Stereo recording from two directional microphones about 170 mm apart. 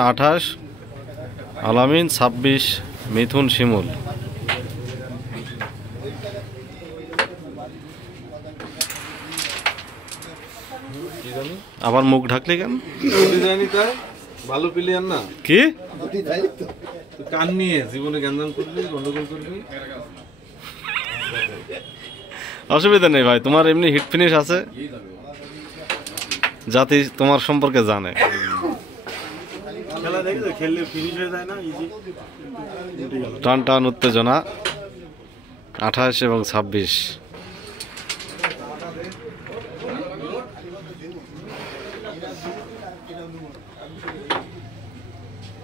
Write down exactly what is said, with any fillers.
আঠাশ আলামিন, ছাব্বিশ মিথুন শিমুল। আবার মুখ ঢাকলে কেন? ভালো প্লেয়ার না কি? কান নিয়ে জীবনে গ্যাঞ্জাম করবি, গন্ডগোল করবি, অসুবিধা নেই ভাই, তোমার এমনি হিট ফিনিশ আছে, জাতি তোমার সম্পর্কে জানে। টান টান উত্তেজনা, আঠাশ এবং ছাব্বিশ।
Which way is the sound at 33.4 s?
Centre (ahead or behind).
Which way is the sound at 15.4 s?
Centre (ahead or behind).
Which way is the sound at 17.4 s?
40° left (ahead or behind).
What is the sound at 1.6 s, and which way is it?
Speech, centre (ahead or behind).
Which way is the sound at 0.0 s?
Centre (ahead or behind).